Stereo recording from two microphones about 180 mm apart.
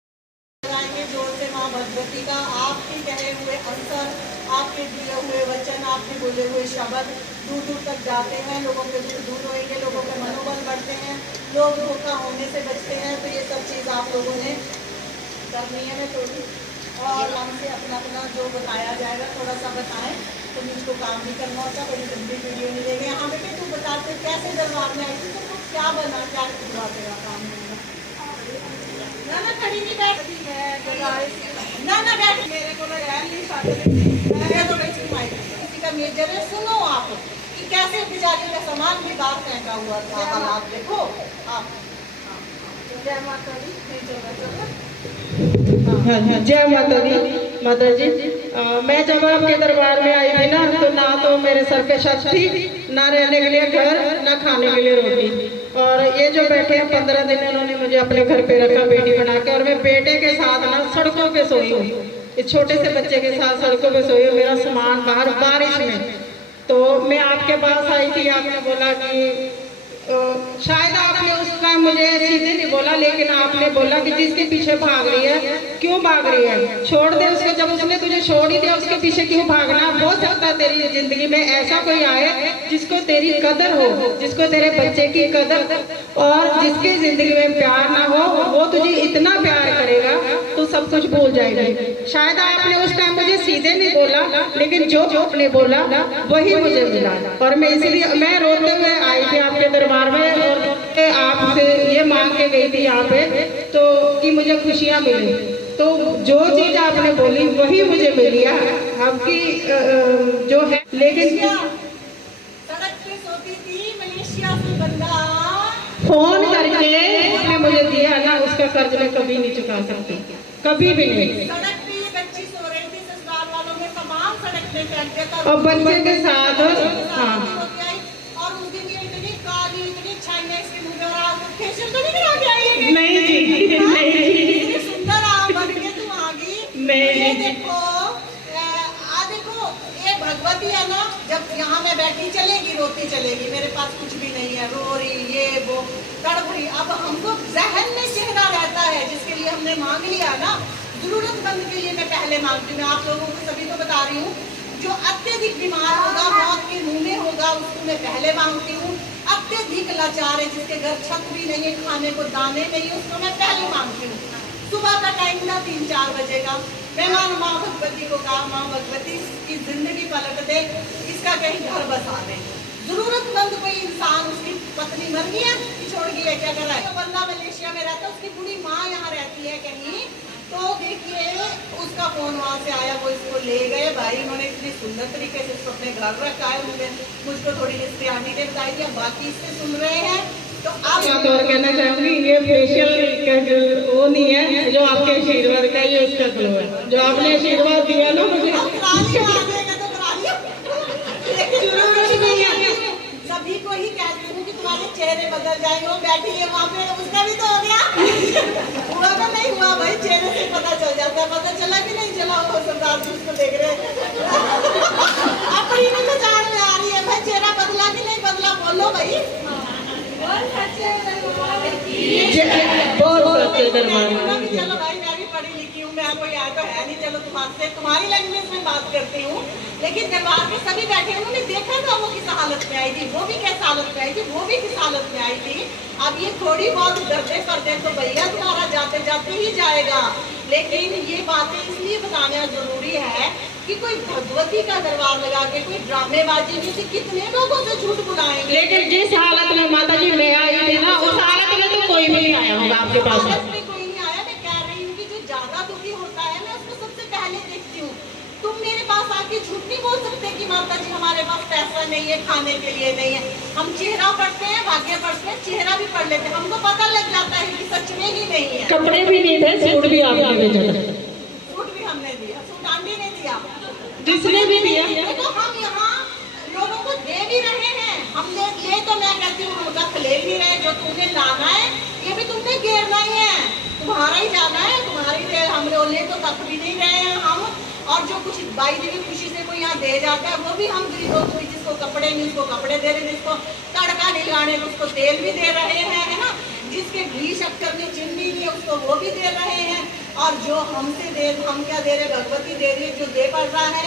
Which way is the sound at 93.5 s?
65° right (ahead or behind).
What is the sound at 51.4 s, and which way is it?
Speech, 55° right (ahead or behind).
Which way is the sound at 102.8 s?
50° right (ahead or behind).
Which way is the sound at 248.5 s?
35° right (ahead or behind).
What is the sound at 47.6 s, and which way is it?
A man's voice, 50° right (ahead or behind).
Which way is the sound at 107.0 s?
55° right (ahead or behind).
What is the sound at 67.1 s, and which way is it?
Speech, 55° right (ahead or behind).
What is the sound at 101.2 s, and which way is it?
Music, 5° left (ahead or behind).